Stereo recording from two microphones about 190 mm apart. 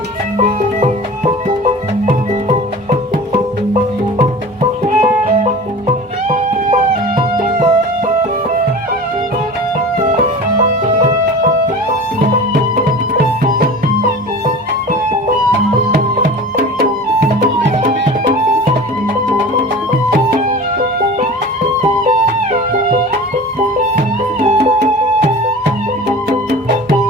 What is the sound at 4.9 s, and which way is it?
Music, 40° right (ahead or behind).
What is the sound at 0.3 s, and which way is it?
Music, 40° right (ahead or behind).